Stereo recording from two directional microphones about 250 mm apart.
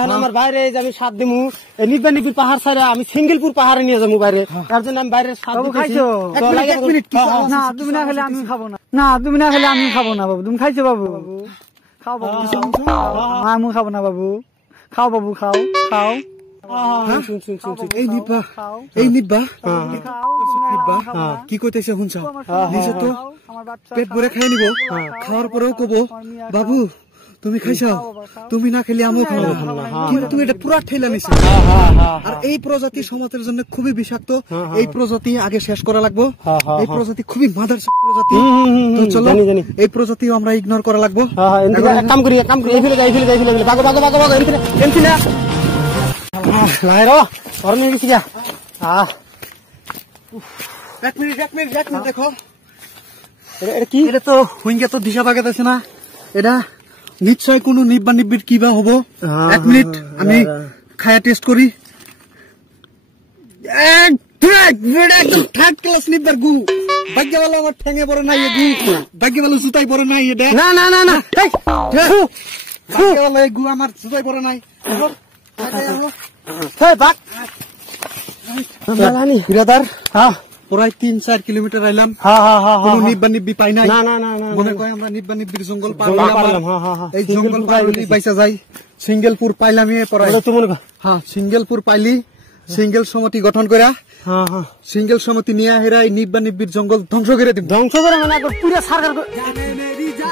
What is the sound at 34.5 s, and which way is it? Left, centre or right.
Speech, left.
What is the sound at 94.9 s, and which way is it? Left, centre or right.
Speech, left.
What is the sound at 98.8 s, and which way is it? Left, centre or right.
Music, centre.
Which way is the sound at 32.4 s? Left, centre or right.
Left.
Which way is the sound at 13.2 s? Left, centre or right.
Left.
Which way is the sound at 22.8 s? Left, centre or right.
Left.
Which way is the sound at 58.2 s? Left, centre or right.
Left.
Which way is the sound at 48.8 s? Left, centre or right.
Centre.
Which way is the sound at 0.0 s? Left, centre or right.
Left.